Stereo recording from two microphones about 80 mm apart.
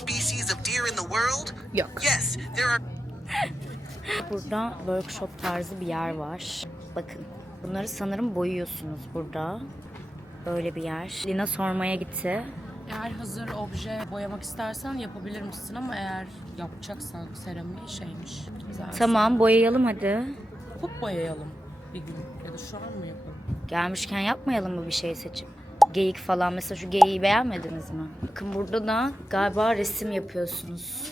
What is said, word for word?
species of deer in the world? Yok. Yes, there are. Burada workshop tarzı bir yer var. Bakın. Bunları sanırım boyuyorsunuz burada. Böyle bir yer. Lina sormaya gitti. Eğer hazır obje boyamak istersen yapabilir misin ama eğer yapacaksan seramiği şeymiş. Tamam, boyayalım hadi. Yapıp boyayalım bir gün ya da şu an mı yapalım? Gelmişken yapmayalım mı bir şey seçip? Geyik falan, mesela şu geyiği beğenmediniz mi? Bakın burada da galiba resim yapıyorsunuz.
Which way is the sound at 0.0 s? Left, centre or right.
Centre.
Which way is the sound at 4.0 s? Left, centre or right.
Centre.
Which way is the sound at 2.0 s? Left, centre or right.
Centre.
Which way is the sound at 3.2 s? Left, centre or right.
Centre.